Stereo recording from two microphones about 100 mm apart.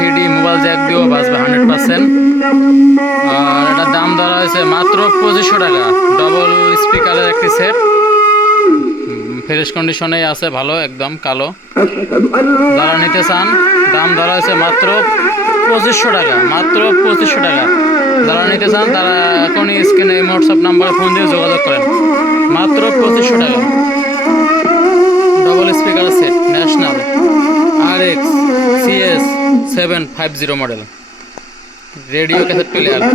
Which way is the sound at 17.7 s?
35° left (ahead or behind).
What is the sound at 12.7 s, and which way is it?
Speech, 35° left (ahead or behind).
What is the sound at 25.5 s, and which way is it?
Speech, 25° left (ahead or behind).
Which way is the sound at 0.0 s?
30° left (ahead or behind).